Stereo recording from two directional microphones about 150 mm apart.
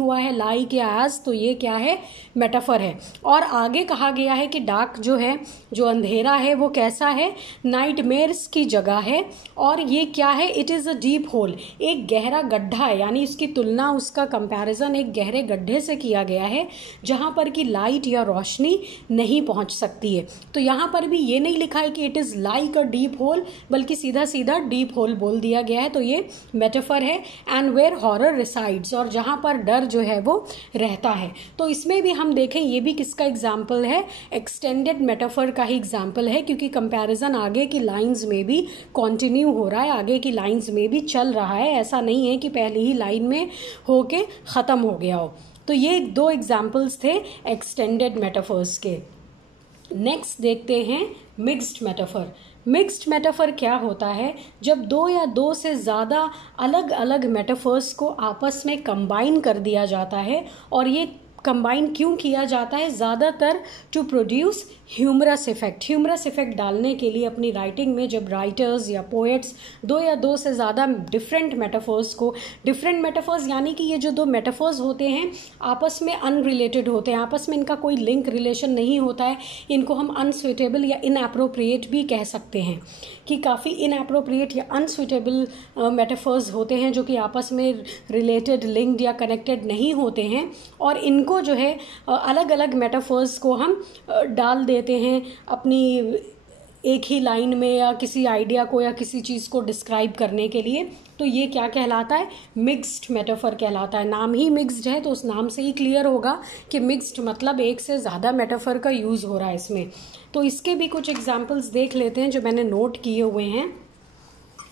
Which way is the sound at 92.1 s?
40° right (ahead or behind).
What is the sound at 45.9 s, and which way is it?
A woman's voice, 30° right (ahead or behind).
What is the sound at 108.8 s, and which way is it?
A woman's voice, 35° right (ahead or behind).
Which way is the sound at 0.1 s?
35° right (ahead or behind).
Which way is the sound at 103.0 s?
45° right (ahead or behind).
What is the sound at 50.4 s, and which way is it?
A woman's voice, 40° right (ahead or behind).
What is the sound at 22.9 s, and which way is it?
A woman's voice, 40° right (ahead or behind).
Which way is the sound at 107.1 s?
35° right (ahead or behind).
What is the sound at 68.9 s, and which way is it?
A woman's voice, 30° right (ahead or behind).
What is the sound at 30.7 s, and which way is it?
A woman's voice, 45° right (ahead or behind).